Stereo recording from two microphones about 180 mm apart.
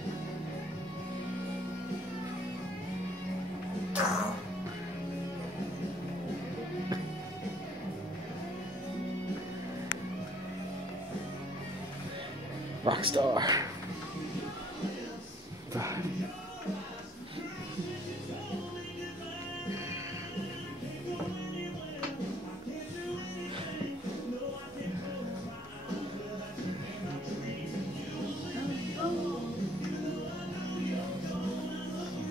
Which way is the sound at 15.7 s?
15° right (ahead or behind).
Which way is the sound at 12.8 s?
30° right (ahead or behind).